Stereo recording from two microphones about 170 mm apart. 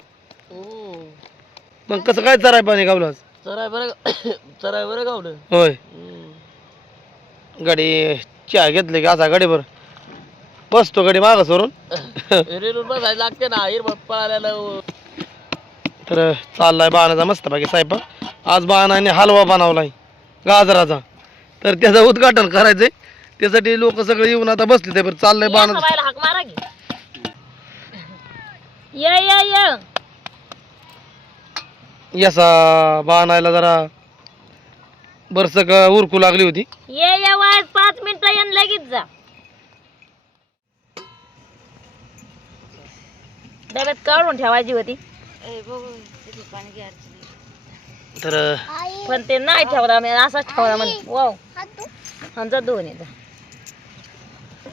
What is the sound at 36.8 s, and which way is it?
Speech, 5° right (ahead or behind).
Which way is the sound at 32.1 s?
20° right (ahead or behind).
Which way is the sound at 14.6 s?
5° right (ahead or behind).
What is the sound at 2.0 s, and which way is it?
A man's voice, 5° right (ahead or behind).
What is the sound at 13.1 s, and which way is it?
Speech, 30° right (ahead or behind).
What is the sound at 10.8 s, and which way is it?
Speech, centre (ahead or behind).